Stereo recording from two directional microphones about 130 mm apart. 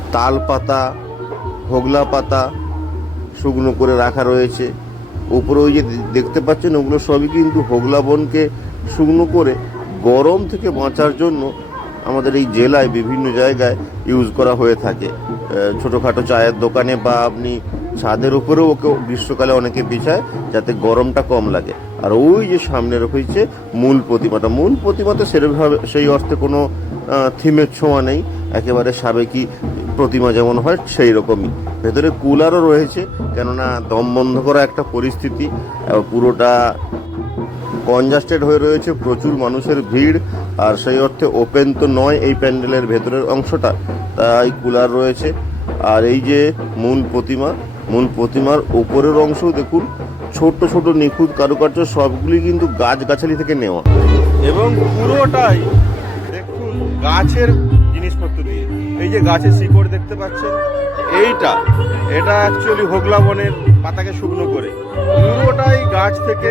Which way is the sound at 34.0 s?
5° left (ahead or behind).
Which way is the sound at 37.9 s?
20° left (ahead or behind).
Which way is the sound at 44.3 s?
15° left (ahead or behind).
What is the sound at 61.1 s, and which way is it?
Speech, 5° right (ahead or behind).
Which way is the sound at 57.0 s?
15° right (ahead or behind).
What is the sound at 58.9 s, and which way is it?
Speech, 15° right (ahead or behind).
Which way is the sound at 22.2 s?
15° left (ahead or behind).